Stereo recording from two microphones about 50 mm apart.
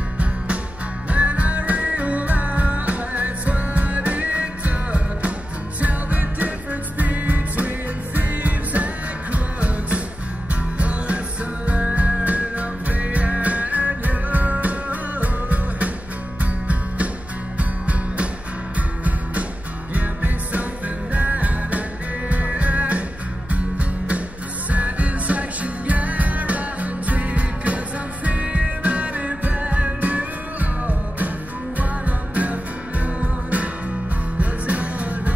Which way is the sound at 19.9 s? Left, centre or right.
Right.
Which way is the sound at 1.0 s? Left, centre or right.
Right.